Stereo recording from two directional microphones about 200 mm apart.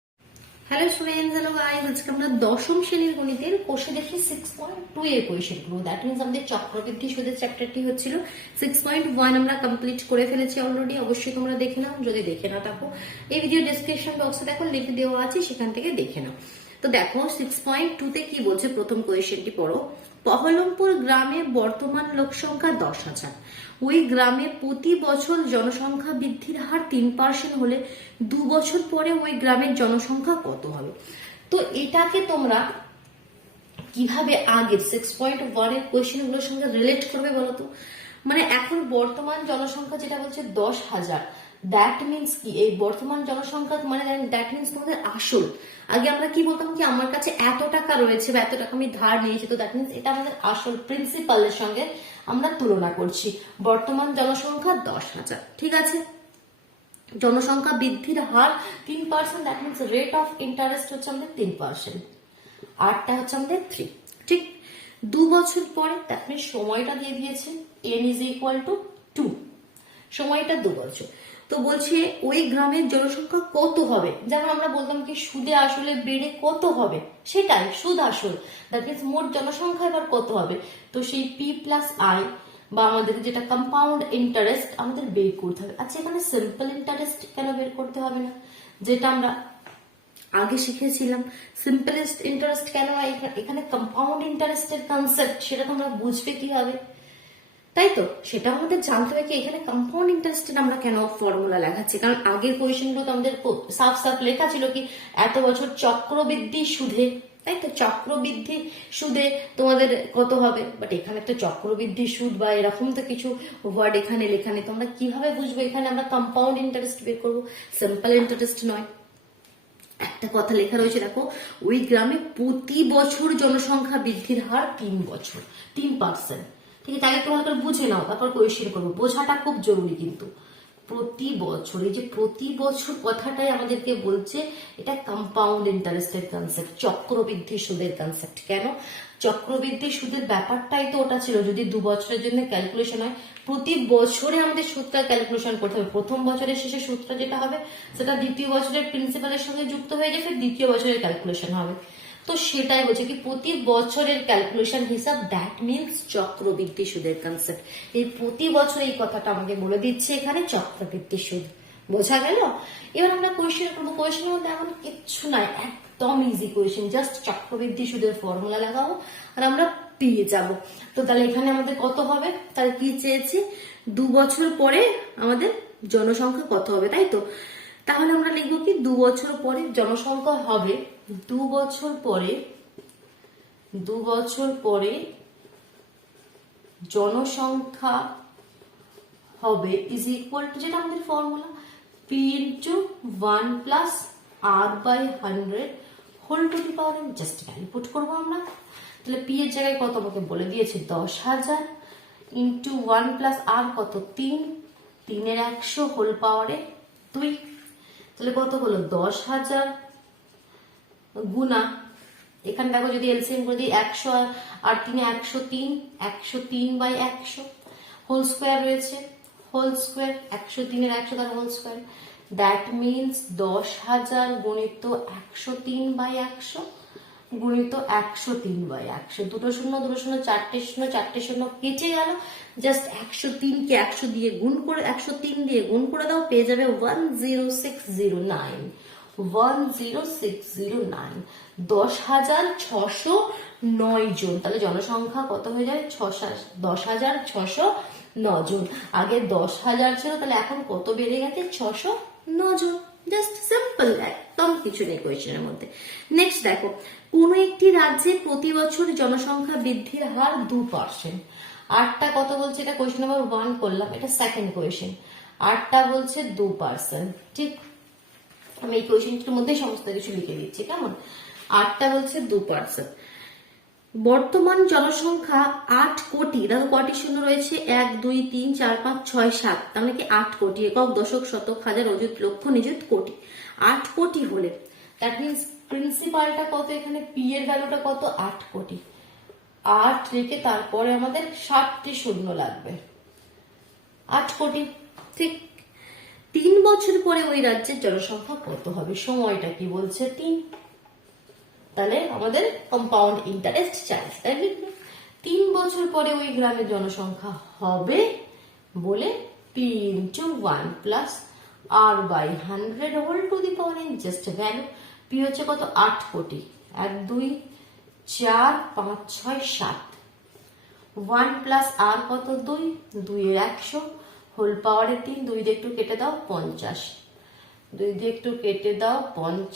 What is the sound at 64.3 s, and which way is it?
Speech, 50° right (ahead or behind).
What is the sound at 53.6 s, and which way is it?
A woman's voice, 30° right (ahead or behind).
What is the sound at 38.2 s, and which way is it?
A woman's voice, 50° right (ahead or behind).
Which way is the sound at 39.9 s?
35° right (ahead or behind).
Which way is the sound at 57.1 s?
55° right (ahead or behind).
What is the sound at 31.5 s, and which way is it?
A woman's voice, 40° right (ahead or behind).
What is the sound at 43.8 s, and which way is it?
A woman's voice, 35° right (ahead or behind).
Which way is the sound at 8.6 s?
50° right (ahead or behind).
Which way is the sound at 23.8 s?
55° right (ahead or behind).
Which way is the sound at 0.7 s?
45° right (ahead or behind).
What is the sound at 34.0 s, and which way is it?
A woman's voice, 40° right (ahead or behind).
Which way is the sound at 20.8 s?
55° right (ahead or behind).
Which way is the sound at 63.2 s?
40° right (ahead or behind).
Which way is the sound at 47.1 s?
45° right (ahead or behind).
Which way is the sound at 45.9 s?
45° right (ahead or behind).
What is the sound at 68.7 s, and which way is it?
Speech, 30° right (ahead or behind).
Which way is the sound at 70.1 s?
35° right (ahead or behind).